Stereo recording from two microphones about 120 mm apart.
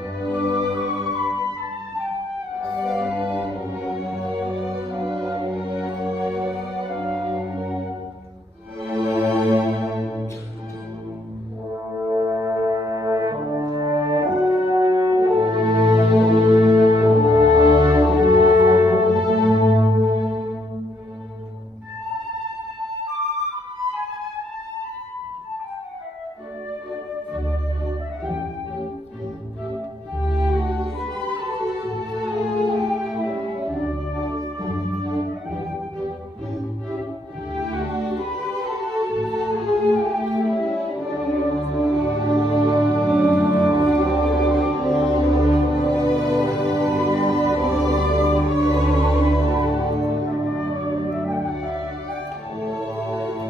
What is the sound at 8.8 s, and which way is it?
Music, 15° right (ahead or behind).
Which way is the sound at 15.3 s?
35° right (ahead or behind).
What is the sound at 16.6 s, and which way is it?
Music, 30° right (ahead or behind).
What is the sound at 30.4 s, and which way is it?
Music, 50° right (ahead or behind).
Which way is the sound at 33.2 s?
10° right (ahead or behind).